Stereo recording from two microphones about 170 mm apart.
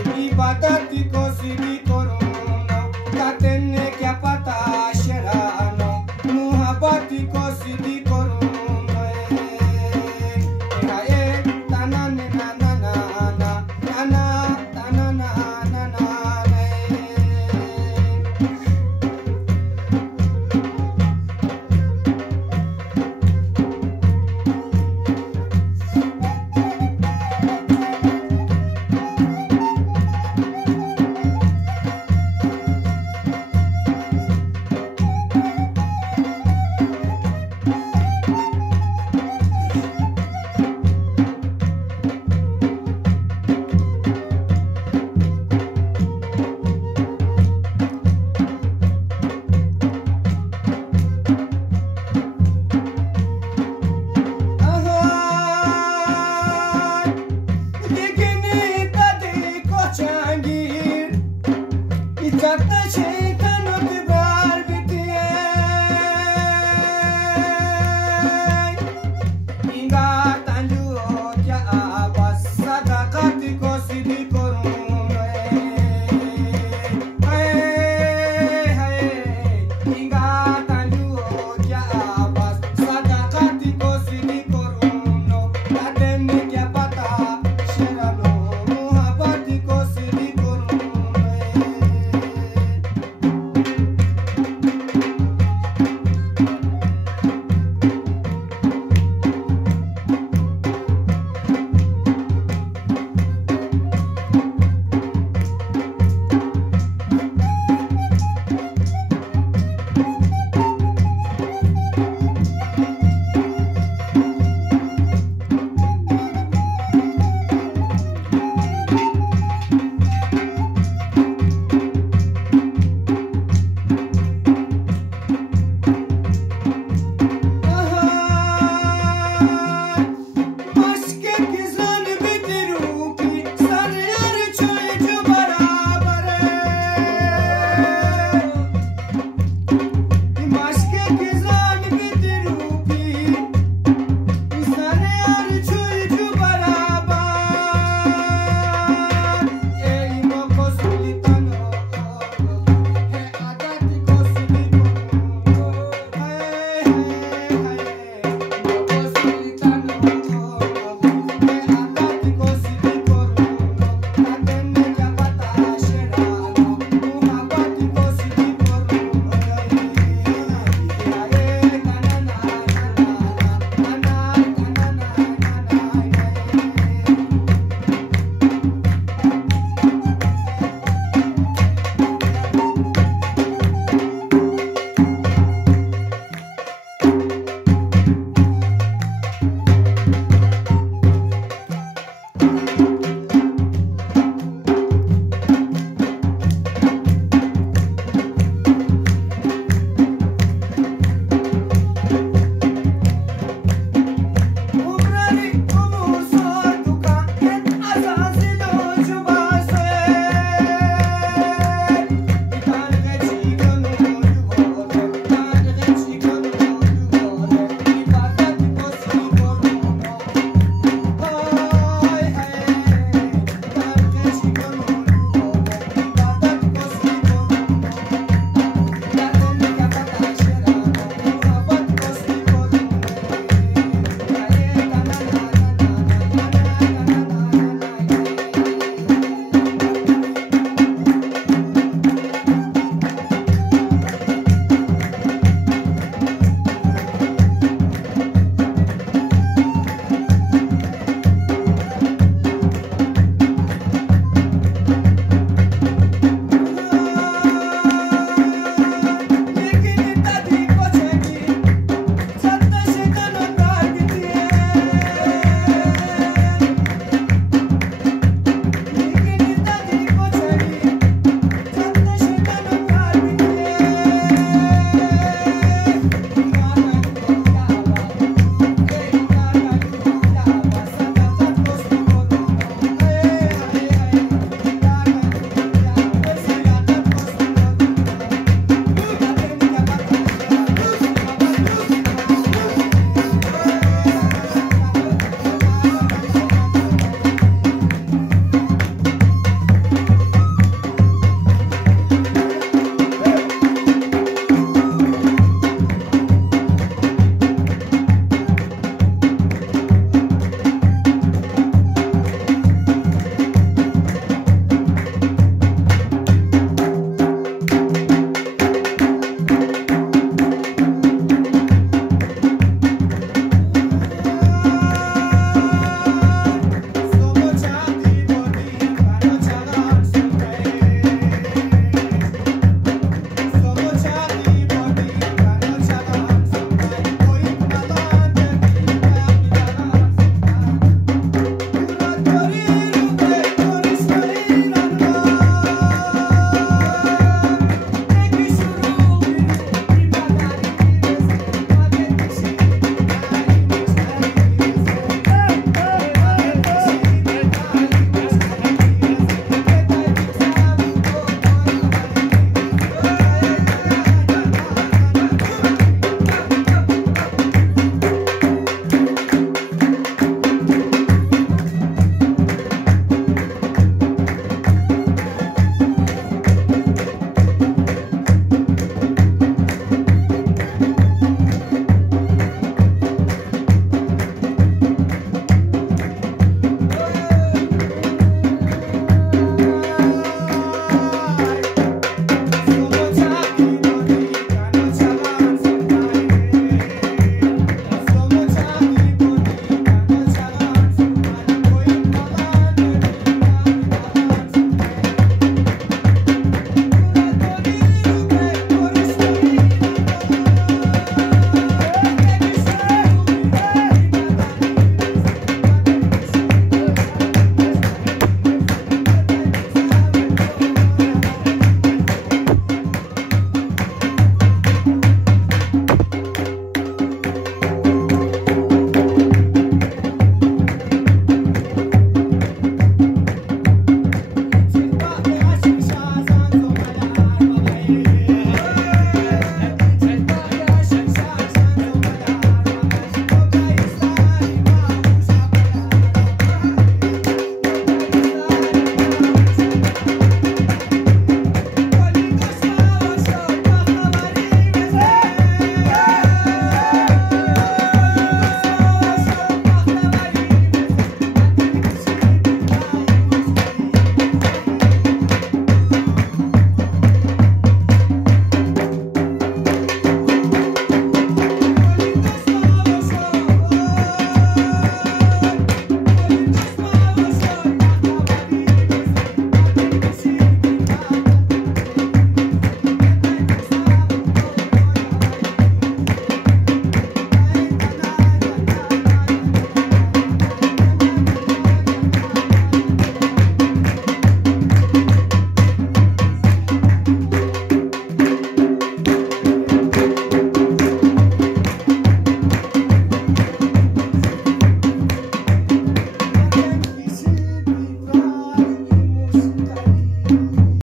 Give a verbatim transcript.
I patati così dicono, catene che a pata scerano, muhabati così dicono, e tanane na na na na, tana tana na na na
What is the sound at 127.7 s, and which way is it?
Music, 30° left (ahead or behind).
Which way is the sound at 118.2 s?
5° left (ahead or behind).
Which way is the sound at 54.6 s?
30° left (ahead or behind).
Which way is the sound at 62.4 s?
30° left (ahead or behind).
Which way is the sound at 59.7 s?
30° left (ahead or behind).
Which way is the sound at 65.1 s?
30° left (ahead or behind).